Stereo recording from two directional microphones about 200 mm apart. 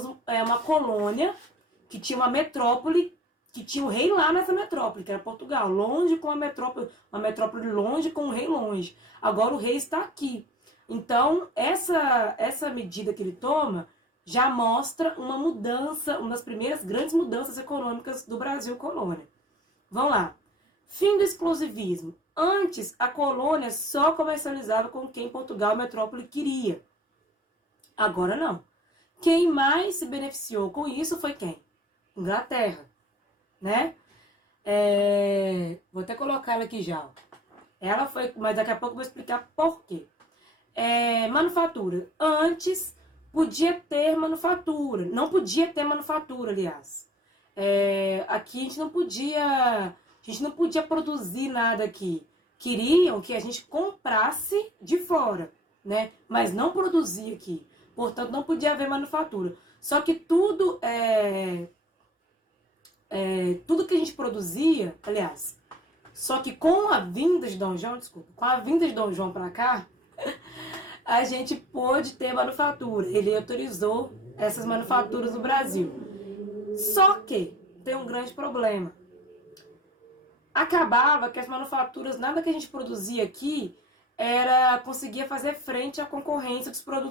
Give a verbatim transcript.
é uma colônia que tinha uma metrópole, que tinha um rei lá nessa metrópole, que era Portugal, longe com a metrópole, uma metrópole longe com o rei longe. Agora o rei está aqui. Então, essa, essa medida que ele toma já mostra uma mudança, uma das primeiras grandes mudanças econômicas do Brasil colônia. Vamos lá. Fim do exclusivismo. Antes, a colônia só comercializava com quem Portugal, a metrópole, queria. Agora não. Quem mais se beneficiou com isso foi quem? Inglaterra, né? É... Vou até colocar ela aqui já. Ela foi, mas daqui a pouco eu vou explicar por quê. É... Manufatura. Antes, podia ter manufatura. Não podia ter manufatura, aliás. É... Aqui a gente não podia... A gente não podia produzir nada aqui. Queriam que a gente comprasse de fora, né? Mas não produzia aqui. Portanto, não podia haver manufatura. Só que tudo, é, é, tudo que a gente produzia, aliás, só que com a vinda de Dom João, desculpa, com a vinda de Dom João para cá, a gente pôde ter manufatura. Ele autorizou essas manufaturas no Brasil. Só que tem um grande problema. Acabava que as manufaturas, nada que a gente produzia aqui, era conseguia fazer frente à concorrência dos produtos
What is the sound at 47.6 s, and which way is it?
Speech, 15° left (ahead or behind).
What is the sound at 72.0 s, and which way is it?
Speech, 15° left (ahead or behind).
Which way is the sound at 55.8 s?
20° left (ahead or behind).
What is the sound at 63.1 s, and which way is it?
Speech, 15° left (ahead or behind).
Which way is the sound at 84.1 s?
15° left (ahead or behind).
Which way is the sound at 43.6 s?
15° left (ahead or behind).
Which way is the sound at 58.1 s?
20° left (ahead or behind).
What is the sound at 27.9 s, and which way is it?
A woman's voice, 20° left (ahead or behind).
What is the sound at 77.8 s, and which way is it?
Speech, 15° left (ahead or behind).